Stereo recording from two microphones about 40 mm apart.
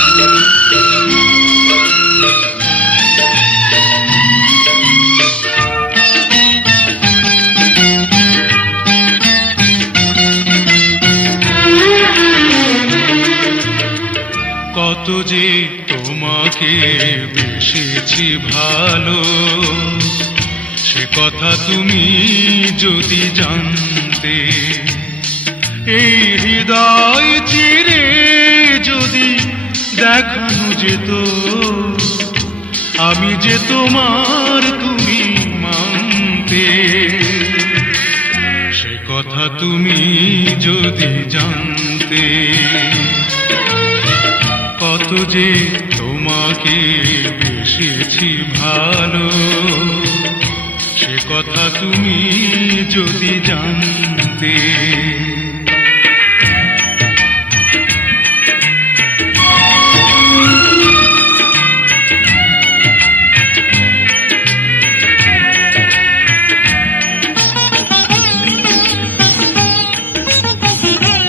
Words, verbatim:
কত যে তোমাকে বেসেছি ভালো, সে কথা তুমি যদি জানতে, এই হৃদয় চিরে যদি দেখানো যেত, আমি যে তোমার তুমি মানতে, সে কথা তুমি যদি জানতে। কত যে তোমাকে বেসেছি ভালো, সে কথা তুমি যদি জানতে।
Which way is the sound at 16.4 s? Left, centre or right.
Left.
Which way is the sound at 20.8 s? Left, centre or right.
Left.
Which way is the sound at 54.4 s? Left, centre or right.
Left.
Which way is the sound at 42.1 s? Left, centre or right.
Left.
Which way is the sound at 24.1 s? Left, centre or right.
Left.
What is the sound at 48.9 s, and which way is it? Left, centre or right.
Music, left.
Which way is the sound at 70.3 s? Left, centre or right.
Left.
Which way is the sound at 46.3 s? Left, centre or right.
Left.